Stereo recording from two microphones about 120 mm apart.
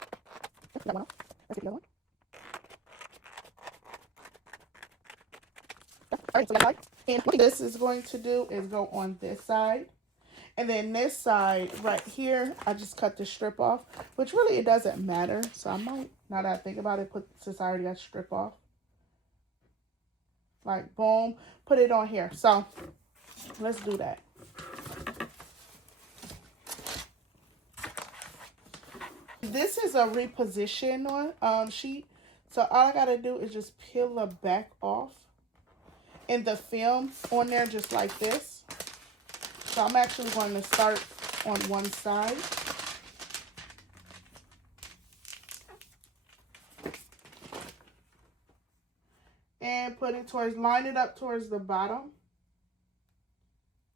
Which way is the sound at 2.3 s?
5° right (ahead or behind).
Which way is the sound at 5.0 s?
5° right (ahead or behind).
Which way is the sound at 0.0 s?
5° right (ahead or behind).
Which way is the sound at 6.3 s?
50° right (ahead or behind).